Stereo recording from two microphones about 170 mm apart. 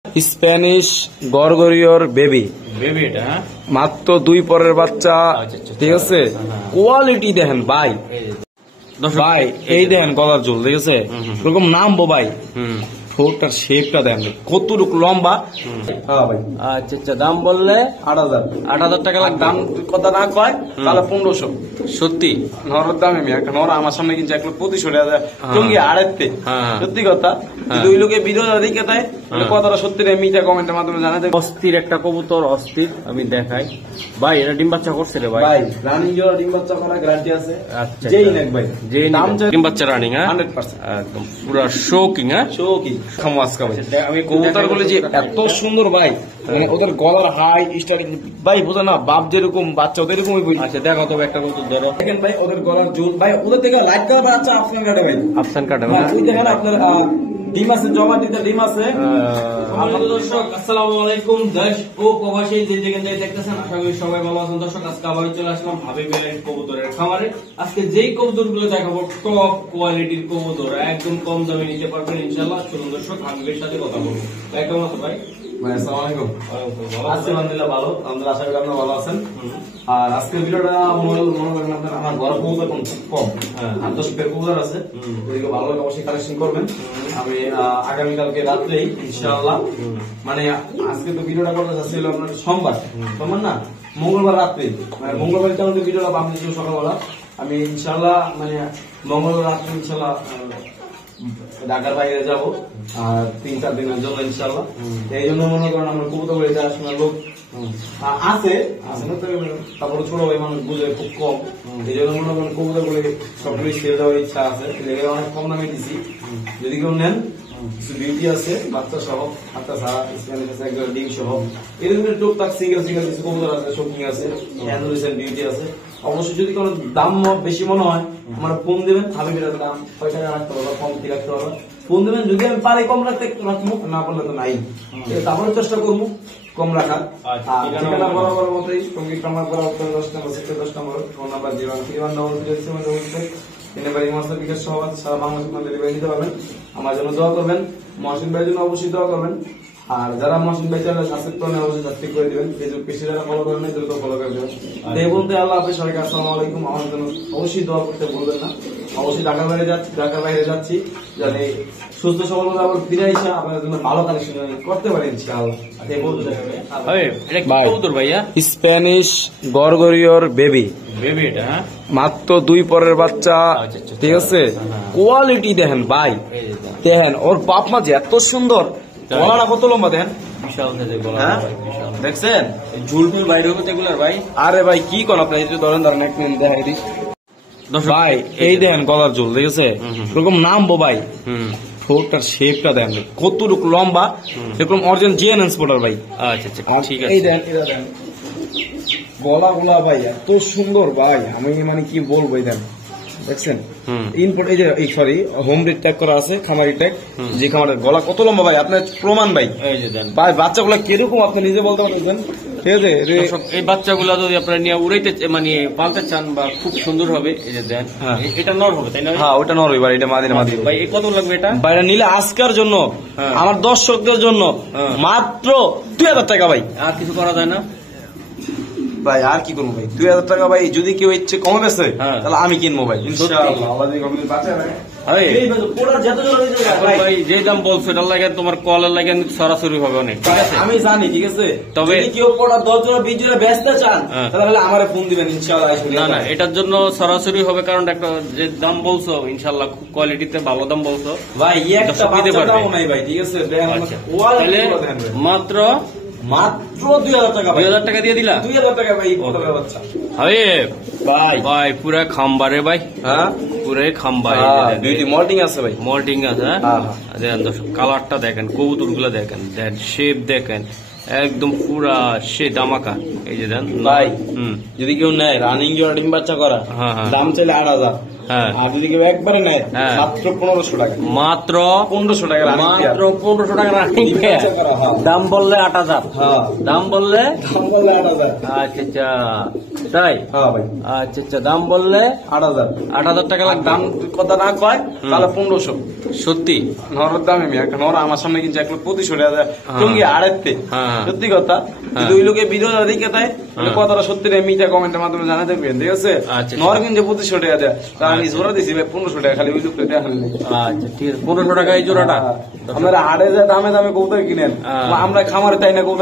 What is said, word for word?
Spanish গরগরিওর baby baby এটা মাত্র দুই পরের বাচ্চা। ঠিক আছে, কোয়ালিটি দেখেন ভাই, ভাই এই দেখেন গলার ঝোল, ঠিক আছে এরকম নামবো ভাই। ঠোঁটটার শেপটা দেখেন কতটুকু লম্বা। আচ্ছা আচ্ছা, দাম বললে আট হাজার আট হাজার টাকা লাগ। দাম কথা না কয় তাহলে পনেরোশো। সত্যি নরের দাম আমি একটা নর আমার সামনে কিনছে এক লোক পঁচিশশো টাকা টঙ্গি আড়াইতে। সত্যি কথা, দুই লোকে ভিডিও দেখে তাই কথাটা সত্যি রে, মিটা কমেন্টের মাধ্যমে জানাতে। অস্থির একটা কবুতর, অস্থির। আমি দেখাই ভাই, এটা ডিম বাচ্চা করছে রে ভাই। ভাই রানিং জোড়া ডিম বাচ্চা করা গ্যারান্টি আছে। আচ্ছা, যেই নেক ভাই, যেই নাম ডিম বাচ্চা রানিং। হ্যাঁ হান্ড্রেড পার্সেন্ট একদম পুরো শোকিং। হ্যাঁ শোকিং খামাস খাবে। আমি কবুতর গুলো যে এত সুন্দর ভাই, মানে ওদের গলার হাই স্টাইল ভাই বোঝা না, বাপ যেরকম বাচ্চা ওদের এরকমই বলি। আচ্ছা দেখো তবে একটা কবুতর ধরো, দেখেন ভাই ওদের গলার জোর ভাই, ওদের থেকে লাইট কালার বাচ্চা আফসান কাটে ভাই, আফসান কাটে ভাই। ওই দেখেন আপনার ডিম আছে, জমা দিতে ডিম আছে। দর্শক আসসালামু আলাইকুম, দেশ ও প্রবাসী যে যেখান থেকে দেখতেছেন আশা করি সবাই ভালো আছেন। দর্শক আজকে আবার চলে আসলাম হাবিবের কবুতরের খামারে। আজকে যেই কবুতর গুলো দেখাবো টপ কোয়ালিটির কবুতর, একদম কম দামে নিতে পারবেন ইনশাআল্লাহ। চলুন দর্শক হাবিবের সাথে কথা বলবো। ভাই কেমন আছো ভাই? ভাই আসসালামু আলাইকুম। আলহামদুলিল্লাহ ভালো, আলহামদুলিল্লাহ, আশা করি আপনারা ভালো আছেন। আর আজকের ভিডিওটা মনে মনে করেন আপনার আমার ঘর কবুতর কম, হ্যাঁ আট দশ পেয়ার কবুতর আছে, ওইগুলো ভালো লাগে অবশ্যই কালেকশন করবেন। আমি আগামীকালকে রাত্রেই ইনশাআল্লাহ, মানে আজকে তো ভিডিওটা করতে যাচ্ছি আপনার সোমবার, সোমবার না মঙ্গলবার রাত্রে, মানে মঙ্গলবার চালাতে ভিডিওটা আপনি সকালবেলা আমি ইনশাআল্লাহ, মানে মঙ্গলবার রাত্রে ইনশাআল্লাহ ঢাকার বাইরে যাবো আর তিন চার দিনের জন্য ইনশাআল্লাহ। এই জন্য মনে করেন আমার কবুতর বাড়ি যাওয়ার সময় লোক আছে, তারপরে ছোট ভাই মানুষ বুঝে খুব কম, এই জন্য মনে করেন কবুতর বলে সবগুলি ছেড়ে দেওয়ার ইচ্ছা আছে। অনেক কম দামে দিচ্ছি, যদি কেউ নেন কিছু বিউটি আছে বাচ্চা সহ, বাচ্চা ছাড়া একজন ডিম সহ এরকম টুকটাক সিঙ্গেল সিঙ্গেল কিছু কবুতর আছে, শপিং আছে, বিউটি আছে। অবশ্যই যদি কোনো দাম বেশি মনে হয় আমার ফোন দেবেন, হাবিবের দাম ছয় টাকা রাখতে পারবো, কম দিয়ে রাখতে পারবো, ফোন দেবেন। যদি আমি পারি কম রাখতে রাখবো, না পারলে তো নাই, তারপরে চেষ্টা করবো কম রাখার। বরাবর মতোই সঙ্গীত আমার বরাবর দশ নম্বর সেক্টর দশ নম্বর phone number zero three one double zero seven double six তিন নম্বর ইমার্সেল বিকাশ সহ সারা বাংলাদেশ ডেলিভারি দিতে পারবেন। আমার জন্য দোয়া করবেন, মহসিন ভাইয়ের জন্য অবশ্যই দোয়া করবেন। আর যারা মহসিন ভাই চ্যানেল সাবস্ক্রাইব করেন অবশ্যই সাবস্ক্রাইব করে দিবেন, ফেসবুক পেজে যারা ফলো করেন দ্রুত ফলো করে দেবেন। এই বলতে আল্লাহ হাফেজ, সবাইকে আসসালামু আলাইকুম। আমার জন্য অবশ্যই দোয়া করতে ভুলবেন না। অবশ্যই ঢাকা বাইরে যাচ্ছি, ঢাকা বাইরে যাচ্ছি জানি সুস্থ সবল আবার ফিরে এসে আপনাদের জন্য ভালো কালেকশন করতে পারেন ভাইয়া। স্প্যানিশ গরগরিয়র বেবি বেবি এটা মাত্র দুই পরের বাচ্চা, ঠিক আছে। কোয়ালিটি দেখেন ভাই, দেখেন ওর বাপ মা যে এত সুন্দর, গলাটা কত লম্বা দেখেন, দেখছেন ঝুলফুল বাইরে ভাই। আরে ভাই কি করেন আপনার, ধরেন ধরেন এক মিনিট দেখাই দিই ভাই, এই দেখেন গলার ঝুল, ঠিক আছে, এরকম নামবো ভাই। ঠোঁটটার শেপটা দেন কতটুকু লম্বা, এরকম অরিজিনাল জিএন এক্সপোর্টার ভাই। আচ্ছা আচ্ছা ঠিক আছে। এই দেন এটা দেন গলা গুলা ভাই এত সুন্দর ভাই, আমি মানে কি বলবো, এই দেন দেখছেন ইনপুট, এই যে সরি হোম ব্রিড ট্যাগ করা আছে, খামারি ট্যাগ, যে খামারের গলা কত লম্বা ভাই আপনার প্রমাণ ভাই। এই যে দেন ভাই বাচ্চাগুলা কিরকম আপনি নিজে বলতে পারবেন, ঠিক আছে। এই বাচ্চাগুলা যদি আপনারা নিয়ে উড়াইতে মানে পালতে চান বা খুব সুন্দর হবে, এই যে দেন এটা নর হবে তাই না? হ্যাঁ ওটা নর হবে, এটা মাদি মাদি ভাই। এই কত লাগবে এটা ভাই? নিলে আজকের জন্য আমার দর্শকদের জন্য মাত্র দুই হাজার টাকা ভাই। আর কিছু করা যায় না ভাই? আর কি করবো ভাই, দুই হাজার টাকা ভাই। যদি কেউ ইচ্ছে কমে বেছে তাহলে আমি কিনবো ভাই যে দাম বলছো এটার লাগে তোমার কলের লাগে সরাসরি হবে অনেক, ঠিক আছে আমি জানি, ঠিক আছে। তবে কেউ প্রোডাক্ট দশ জন বিশ জনে বেচতে চান তাহলে আমার ফোন দিবেন ইনশাআল্লাহ। না না এটার জন্য সরাসরি হবে, কারণ একটা যে দাম বলছো ইনশাআল্লাহ খুব কোয়ালিটিতে ভালো দাম বলছো ভাই। একটা বাচ্চা দাম নাই ভাই, ঠিক আছে। তাহলে মাত্র মাত্র দুই হাজার টাকা দুই হাজার টাকা দিয়ে দিলা, দুই হাজার টাকা ভাই বাচ্চা ভাই ভাই পুরা খাম্বারে ভাই। হ্যাঁ পুরাই খাম্বা, মল্টিং আছে ভাই, মল্টিং আছে। দেখেন দর্শক কালারটা দেখেন, কবুতর গুলা দেখেন, দেন শেপ দেখেন একদম পুরা সে দামাকা। এই যে দেন ভাই, যদি কেউ নেয় রানিং ডিম বাচ্চা করা, দাম চাইলে আট হাজার, আর যদি কেউ একবারে নেয় মাত্র পনেরোশো টাকা, মাত্র পনেরোশো টাকা, মাত্র পনেরোশো টাকা রানিং। দাম বললে আট হাজার, দাম বললে দাম বললে আট হাজার। আচ্ছা আচ্ছা তাই? হ্যাঁ ভাই। আচ্ছা আচ্ছা দাম বললে আট হাজার, আট হাজার টাকা লাগবে। দাম কথা না কয় তাহলে পনেরোশো। সত্যি নরের দাম আমি একটা নর আমার সামনে কিনছে এক লক্ষ পঁচিশ হাজার টঙ্গি আড়াইতে, সত্যি কথা। যদি ওই লোকে ভিডিও দিকে তাই কথাটা সত্যি মিটা কমেন্টের মাধ্যমে জানা দেখবেন, ঠিক আছে। নর কিনছে পঁচিশশো টাকা দেয়, আমি জোড়া দিছি ভাই পনেরোশো টাকা, খালি ওই লোকটা দেখান। আচ্ছা ঠিক আছে, পনেরোশো টাকা এই জোড়াটা। আপনারা আড়াই হাজার দামে দামে কবুতর কিনেন, আমরা খামারে তাই না।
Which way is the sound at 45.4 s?
50° left (ahead or behind).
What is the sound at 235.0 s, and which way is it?
A man's voice, 15° right (ahead or behind).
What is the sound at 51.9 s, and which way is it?
A man's voice, 55° left (ahead or behind).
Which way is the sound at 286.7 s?
10° right (ahead or behind).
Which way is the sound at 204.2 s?
90° left.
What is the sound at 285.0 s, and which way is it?
A man's voice, 15° left (ahead or behind).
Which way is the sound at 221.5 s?
40° left (ahead or behind).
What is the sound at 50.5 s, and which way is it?
Speech, 20° right (ahead or behind).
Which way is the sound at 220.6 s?
15° right (ahead or behind).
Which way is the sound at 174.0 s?
30° left (ahead or behind).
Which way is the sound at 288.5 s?
10° right (ahead or behind).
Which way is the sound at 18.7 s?
20° right (ahead or behind).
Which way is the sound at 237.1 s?
20° right (ahead or behind).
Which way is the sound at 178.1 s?
20° left (ahead or behind).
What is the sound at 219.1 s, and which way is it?
A man's voice, 5° right (ahead or behind).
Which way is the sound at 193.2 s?
25° left (ahead or behind).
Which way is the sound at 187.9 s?
55° left (ahead or behind).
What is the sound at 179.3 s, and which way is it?
Speech, 40° left (ahead or behind).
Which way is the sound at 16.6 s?
20° right (ahead or behind).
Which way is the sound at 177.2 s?
Centre (ahead or behind).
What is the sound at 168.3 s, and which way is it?
Speech, 40° left (ahead or behind).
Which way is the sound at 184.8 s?
35° left (ahead or behind).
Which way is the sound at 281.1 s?
Centre (ahead or behind).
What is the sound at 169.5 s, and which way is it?
A man's voice, 20° left (ahead or behind).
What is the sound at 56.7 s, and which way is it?
A man's voice, 40° left (ahead or behind).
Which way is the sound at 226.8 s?
15° right (ahead or behind).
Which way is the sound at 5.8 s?
30° left (ahead or behind).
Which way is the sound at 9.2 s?
55° left (ahead or behind).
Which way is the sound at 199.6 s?
90° left.